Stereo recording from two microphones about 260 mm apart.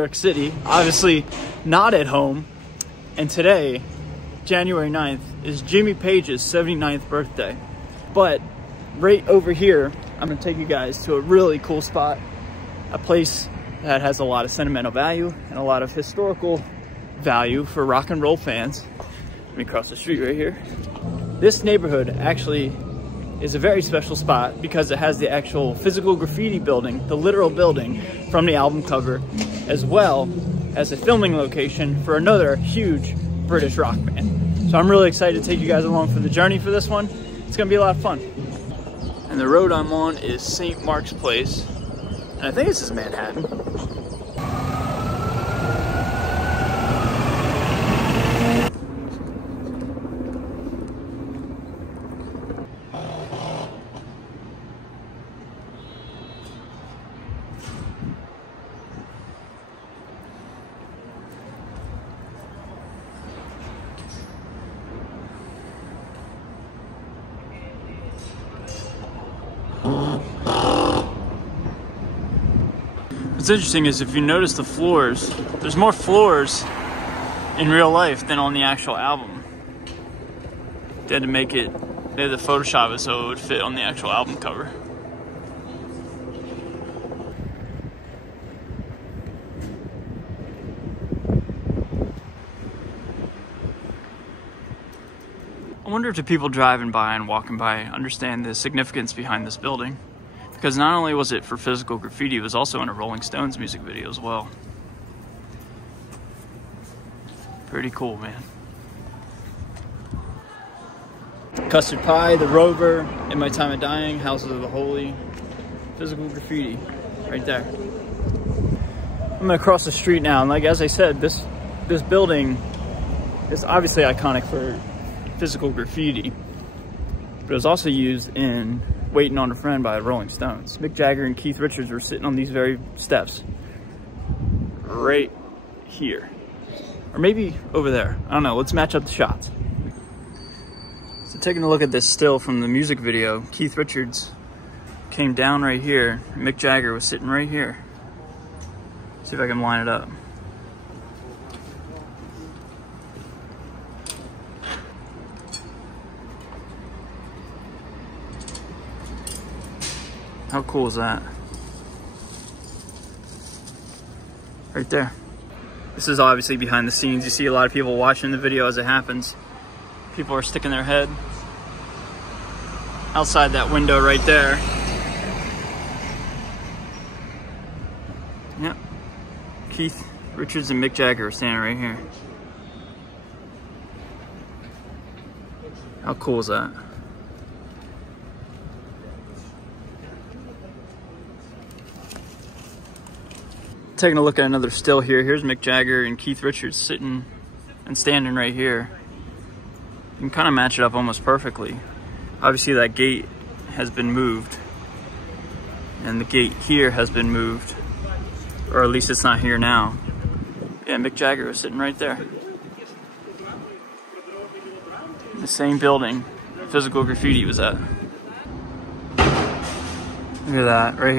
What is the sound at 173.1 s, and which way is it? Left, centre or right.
Speech, centre.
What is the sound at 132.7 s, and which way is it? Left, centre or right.
Speech, centre.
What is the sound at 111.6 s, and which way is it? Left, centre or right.
Speech, centre.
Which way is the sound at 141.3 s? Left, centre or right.
Centre.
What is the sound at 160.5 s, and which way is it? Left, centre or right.
Speech, centre.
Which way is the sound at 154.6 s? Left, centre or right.
Right.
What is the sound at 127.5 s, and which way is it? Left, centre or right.
Speech, centre.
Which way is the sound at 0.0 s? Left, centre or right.
Centre.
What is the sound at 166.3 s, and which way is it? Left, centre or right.
Speech, centre.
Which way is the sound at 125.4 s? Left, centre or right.
Centre.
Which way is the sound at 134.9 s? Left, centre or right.
Centre.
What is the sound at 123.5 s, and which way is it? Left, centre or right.
Speech, centre.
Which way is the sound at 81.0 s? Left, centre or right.
Centre.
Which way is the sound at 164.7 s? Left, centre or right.
Centre.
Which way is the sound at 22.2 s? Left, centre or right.
Centre.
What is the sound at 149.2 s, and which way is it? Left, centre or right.
Speech, centre.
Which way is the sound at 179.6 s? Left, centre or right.
Centre.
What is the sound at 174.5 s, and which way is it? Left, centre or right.
Vehicle, left.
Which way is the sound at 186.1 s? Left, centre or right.
Centre.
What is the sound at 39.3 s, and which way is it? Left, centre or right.
Speech, centre.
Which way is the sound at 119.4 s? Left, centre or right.
Centre.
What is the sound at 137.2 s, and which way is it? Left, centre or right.
Speech, centre.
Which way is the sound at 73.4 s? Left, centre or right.
Centre.